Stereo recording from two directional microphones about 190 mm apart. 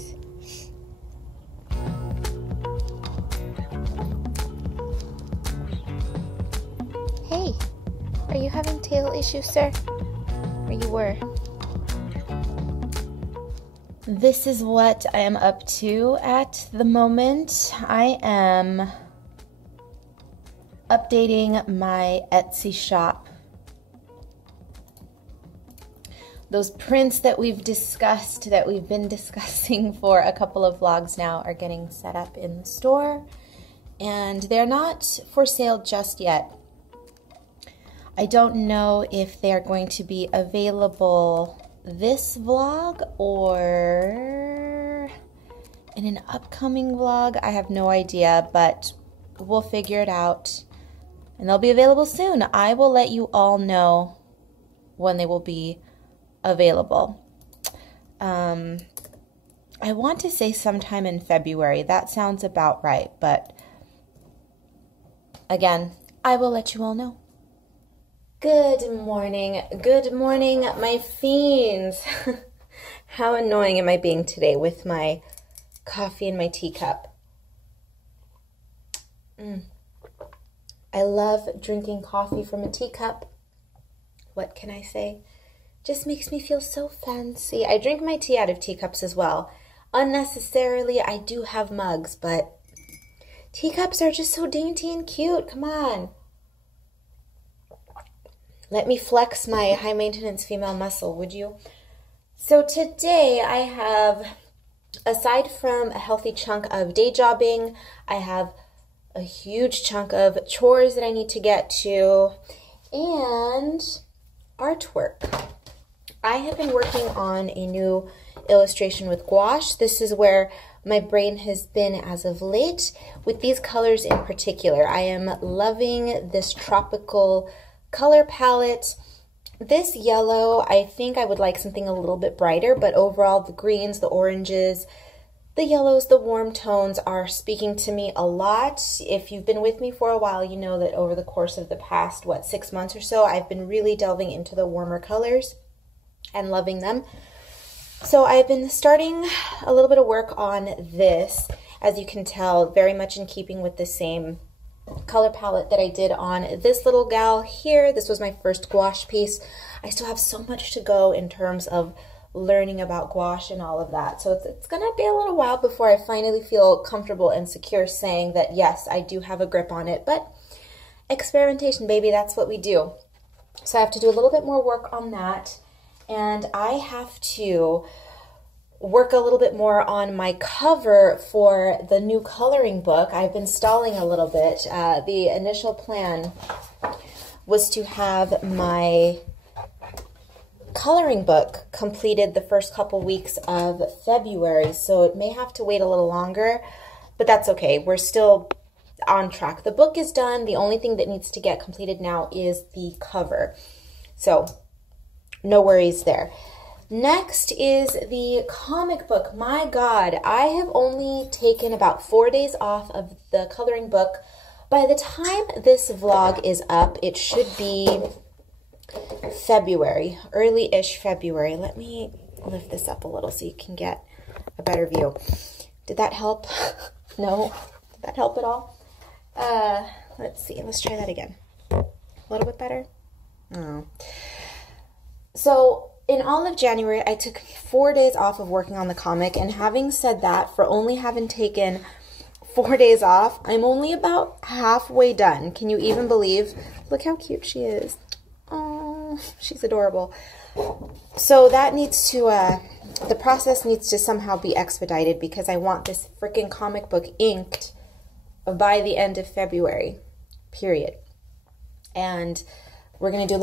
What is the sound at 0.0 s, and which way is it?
Music, 20° left (ahead or behind).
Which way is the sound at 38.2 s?
45° right (ahead or behind).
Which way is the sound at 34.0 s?
30° right (ahead or behind).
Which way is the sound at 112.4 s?
15° left (ahead or behind).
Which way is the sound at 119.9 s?
10° left (ahead or behind).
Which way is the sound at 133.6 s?
Centre (ahead or behind).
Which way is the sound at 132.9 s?
20° left (ahead or behind).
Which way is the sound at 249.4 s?
10° left (ahead or behind).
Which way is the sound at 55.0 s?
25° right (ahead or behind).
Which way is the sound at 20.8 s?
55° right (ahead or behind).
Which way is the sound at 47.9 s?
40° right (ahead or behind).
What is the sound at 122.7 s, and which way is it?
A woman's voice, centre (ahead or behind).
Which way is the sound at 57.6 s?
35° right (ahead or behind).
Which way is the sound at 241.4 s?
10° left (ahead or behind).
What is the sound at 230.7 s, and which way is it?
Speech, 20° left (ahead or behind).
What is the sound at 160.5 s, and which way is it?
Speech, 15° right (ahead or behind).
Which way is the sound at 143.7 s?
Centre (ahead or behind).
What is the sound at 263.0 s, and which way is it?
A woman's voice, 25° left (ahead or behind).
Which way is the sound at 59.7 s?
40° right (ahead or behind).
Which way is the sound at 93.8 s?
15° left (ahead or behind).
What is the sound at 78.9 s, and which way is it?
Tick-tock, centre (ahead or behind).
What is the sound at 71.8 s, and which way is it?
A woman's voice, 5° right (ahead or behind).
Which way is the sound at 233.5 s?
Centre (ahead or behind).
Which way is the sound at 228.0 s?
Centre (ahead or behind).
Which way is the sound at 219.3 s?
15° left (ahead or behind).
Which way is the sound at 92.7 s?
15° left (ahead or behind).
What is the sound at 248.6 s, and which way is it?
Humming, 10° left (ahead or behind).